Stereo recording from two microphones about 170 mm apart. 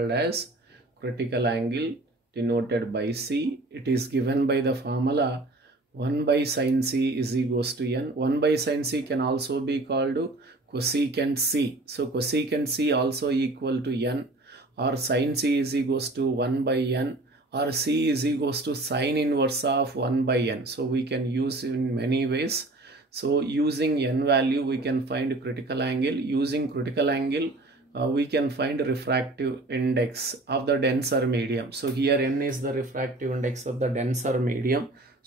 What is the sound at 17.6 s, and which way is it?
Speech, 70° right (ahead or behind).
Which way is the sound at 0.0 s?
75° right (ahead or behind).